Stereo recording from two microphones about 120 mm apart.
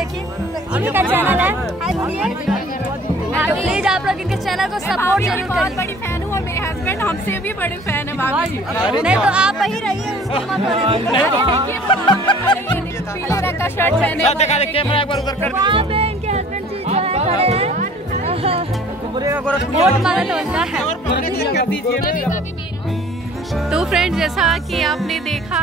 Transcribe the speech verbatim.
इनका चैनल है, हाय बोलिए। तो प्लीज आप लोग इनके चैनल को सपोर्ट जरूर करें। बहुत बड़ी फैन हूँ और मेरे हस्बैंड हमसे भी बड़े फैन है भाभी। नहीं तो आप वही रहिए, पीले रंग का शर्ट पहने वहाँ पे इनके हस्बैंड जी जो है खड़े हैं। तो फ्रेंड्स, जैसा कि आपने देखा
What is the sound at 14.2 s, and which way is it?
Speech, 65° left (ahead or behind).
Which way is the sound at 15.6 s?
50° right (ahead or behind).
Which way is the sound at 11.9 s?
40° left (ahead or behind).